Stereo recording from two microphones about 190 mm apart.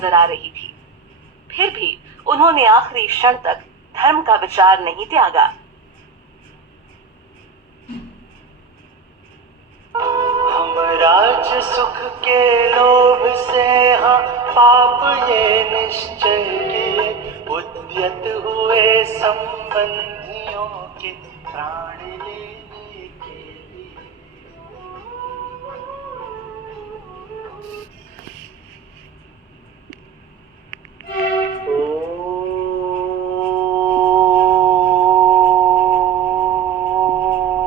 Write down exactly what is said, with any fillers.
नजर आ रही थी। फिर भी उन्होंने आखिरी क्षण तक धर्म का विचार नहीं त्यागा। हम राज सुख के लोभ से हाँ पाप ये निश्चय किए, उद्यत हुए संबंधियों के प्राण लेने के लिए।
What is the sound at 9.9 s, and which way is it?
Music, 20° right (ahead or behind).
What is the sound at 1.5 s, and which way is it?
Music, 20° right (ahead or behind).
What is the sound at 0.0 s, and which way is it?
Music, 20° right (ahead or behind).